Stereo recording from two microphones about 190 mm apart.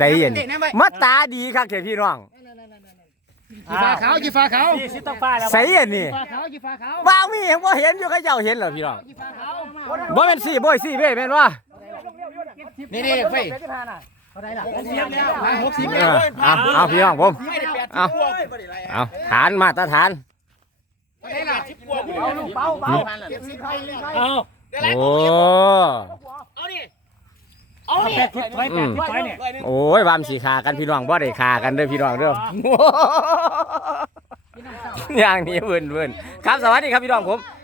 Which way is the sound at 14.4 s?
45° left (ahead or behind).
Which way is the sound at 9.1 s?
40° left (ahead or behind).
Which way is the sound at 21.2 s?
55° left (ahead or behind).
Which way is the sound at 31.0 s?
10° left (ahead or behind).